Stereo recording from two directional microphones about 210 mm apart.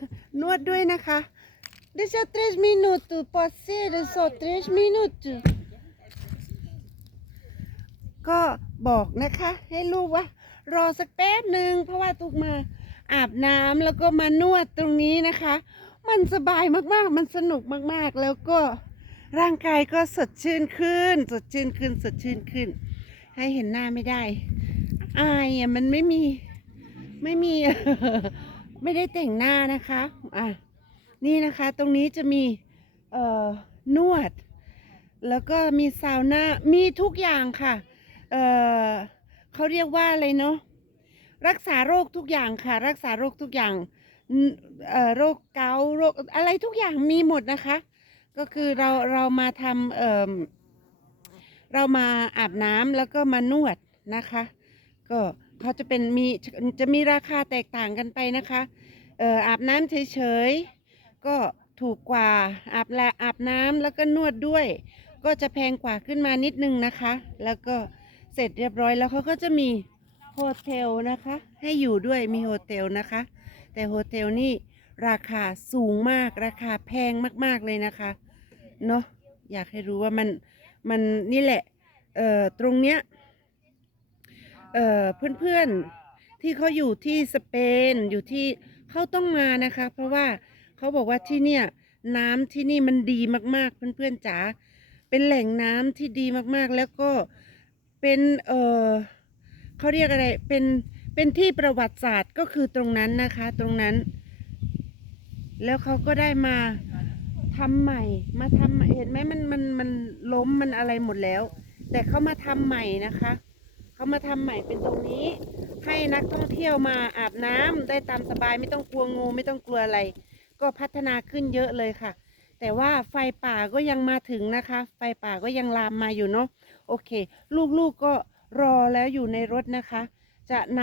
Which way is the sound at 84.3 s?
35° left (ahead or behind).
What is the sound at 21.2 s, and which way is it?
Speech, 20° left (ahead or behind).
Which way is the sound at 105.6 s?
35° left (ahead or behind).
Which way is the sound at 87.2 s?
30° left (ahead or behind).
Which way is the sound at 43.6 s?
25° left (ahead or behind).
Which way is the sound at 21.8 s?
30° left (ahead or behind).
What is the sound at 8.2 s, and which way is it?
Speech, 15° left (ahead or behind).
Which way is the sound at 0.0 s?
15° left (ahead or behind).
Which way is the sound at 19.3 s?
10° left (ahead or behind).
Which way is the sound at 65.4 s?
25° left (ahead or behind).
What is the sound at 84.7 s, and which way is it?
Speech, 30° left (ahead or behind).